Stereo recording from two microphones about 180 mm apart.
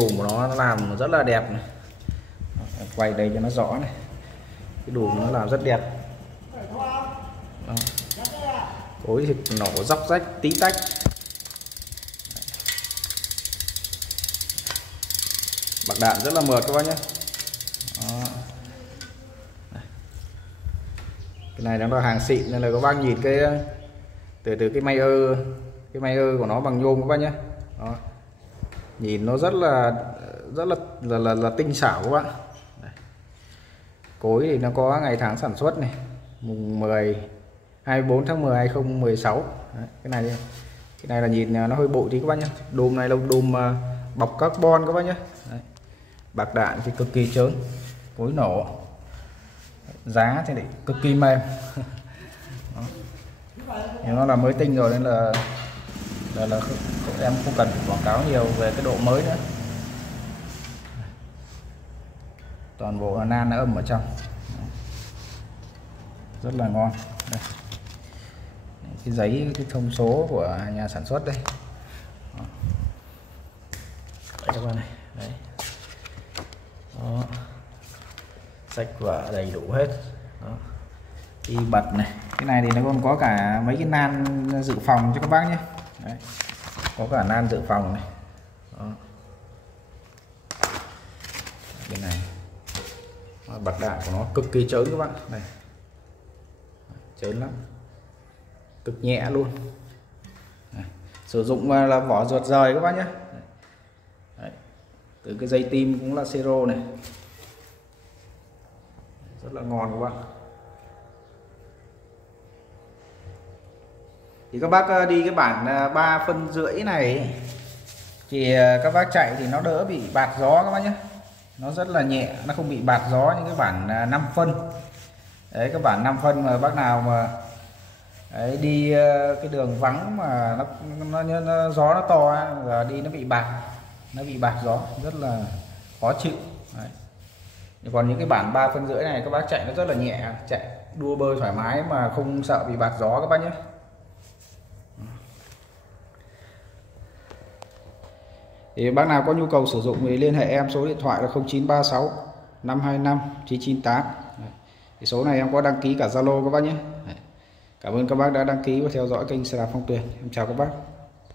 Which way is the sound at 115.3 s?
Centre (ahead or behind).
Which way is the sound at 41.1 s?
Centre (ahead or behind).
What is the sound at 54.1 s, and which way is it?
Speech, centre (ahead or behind).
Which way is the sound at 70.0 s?
5° right (ahead or behind).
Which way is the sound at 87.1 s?
10° left (ahead or behind).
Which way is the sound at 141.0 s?
15° right (ahead or behind).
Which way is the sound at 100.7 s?
5° left (ahead or behind).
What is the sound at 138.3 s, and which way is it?
A man's voice, 5° right (ahead or behind).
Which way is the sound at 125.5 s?
5° right (ahead or behind).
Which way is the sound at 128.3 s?
5° right (ahead or behind).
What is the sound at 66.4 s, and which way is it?
Speech, centre (ahead or behind).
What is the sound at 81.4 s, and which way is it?
Speech, 10° left (ahead or behind).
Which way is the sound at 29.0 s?
5° right (ahead or behind).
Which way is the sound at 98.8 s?
5° right (ahead or behind).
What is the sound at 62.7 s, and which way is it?
Speech, 5° right (ahead or behind).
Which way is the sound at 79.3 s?
Centre (ahead or behind).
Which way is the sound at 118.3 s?
Centre (ahead or behind).